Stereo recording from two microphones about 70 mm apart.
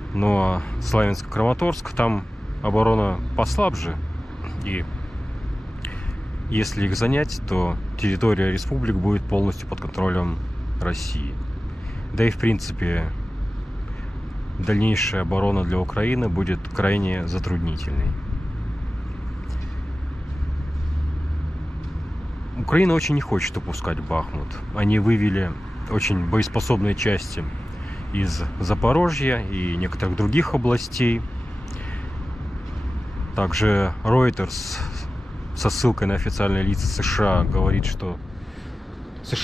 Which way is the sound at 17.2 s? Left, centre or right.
Centre.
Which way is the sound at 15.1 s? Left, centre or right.
Left.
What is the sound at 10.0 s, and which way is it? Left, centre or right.
Speech, left.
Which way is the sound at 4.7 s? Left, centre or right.
Left.